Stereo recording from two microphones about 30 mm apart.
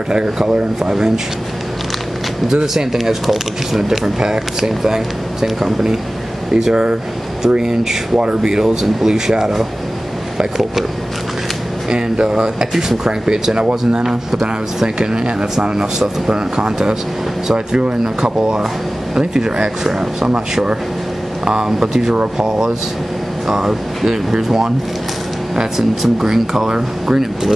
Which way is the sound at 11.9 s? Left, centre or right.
Right.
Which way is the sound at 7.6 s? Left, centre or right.
Centre.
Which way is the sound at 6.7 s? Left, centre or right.
Right.